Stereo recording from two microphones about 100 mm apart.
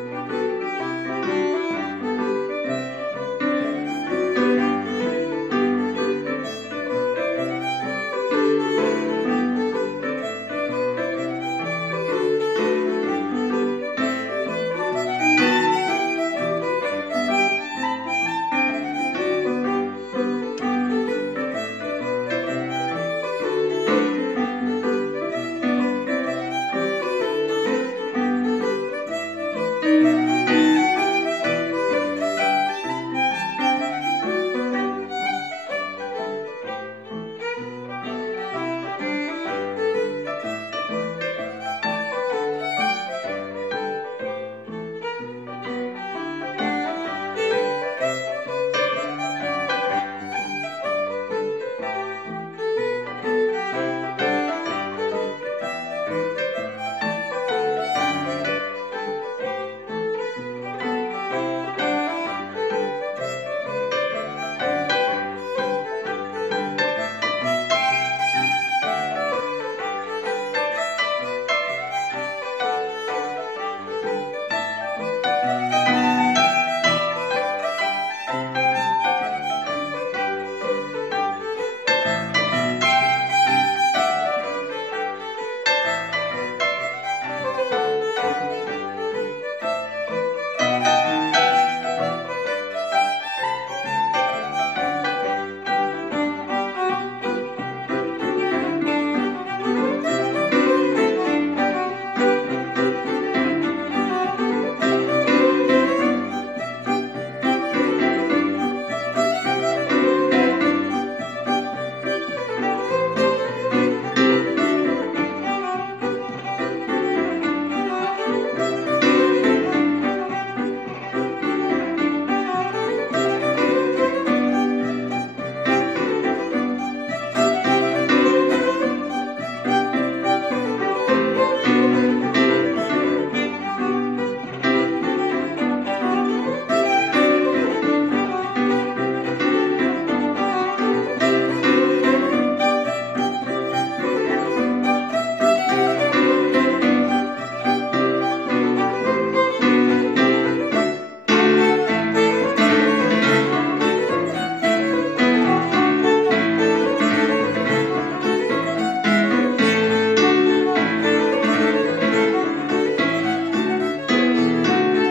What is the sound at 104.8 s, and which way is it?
Music, 40° right (ahead or behind).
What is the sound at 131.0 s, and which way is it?
Music, 40° right (ahead or behind).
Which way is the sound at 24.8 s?
20° left (ahead or behind).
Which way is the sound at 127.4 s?
40° right (ahead or behind).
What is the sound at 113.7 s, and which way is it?
Music, 40° right (ahead or behind).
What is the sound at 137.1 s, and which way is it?
Music, 40° right (ahead or behind).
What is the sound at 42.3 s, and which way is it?
Music, 20° left (ahead or behind).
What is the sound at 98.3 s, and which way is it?
Music, 20° left (ahead or behind).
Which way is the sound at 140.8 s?
40° right (ahead or behind).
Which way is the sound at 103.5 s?
20° left (ahead or behind).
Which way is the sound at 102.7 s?
40° right (ahead or behind).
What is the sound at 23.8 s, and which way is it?
Music, 40° right (ahead or behind).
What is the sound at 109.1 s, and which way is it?
Music, 20° left (ahead or behind).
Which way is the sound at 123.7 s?
20° left (ahead or behind).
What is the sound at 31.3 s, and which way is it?
Music, centre (ahead or behind).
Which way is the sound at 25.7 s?
20° left (ahead or behind).